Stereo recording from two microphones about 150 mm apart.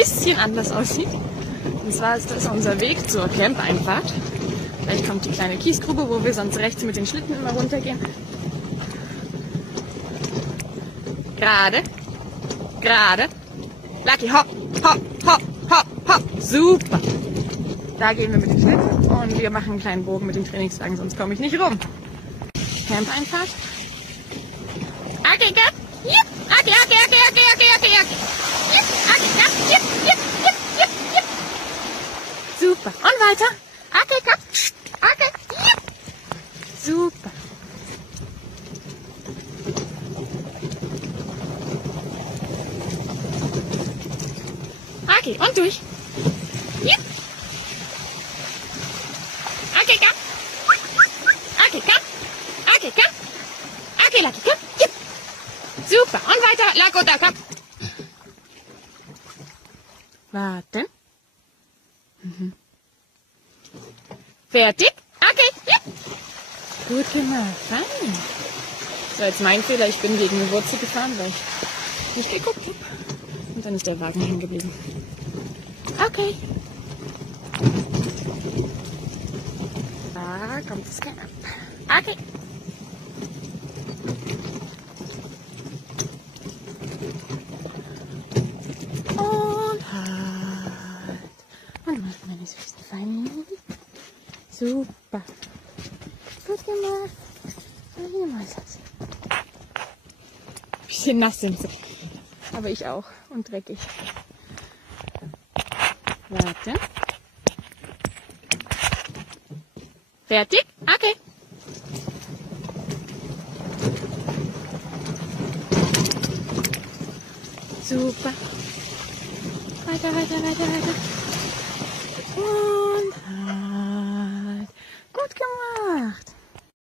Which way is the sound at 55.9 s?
40° left (ahead or behind).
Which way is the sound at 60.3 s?
20° left (ahead or behind).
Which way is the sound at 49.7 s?
40° left (ahead or behind).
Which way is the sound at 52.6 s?
40° left (ahead or behind).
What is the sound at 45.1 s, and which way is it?
Speech, 45° left (ahead or behind).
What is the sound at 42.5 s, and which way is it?
Boat, 45° right (ahead or behind).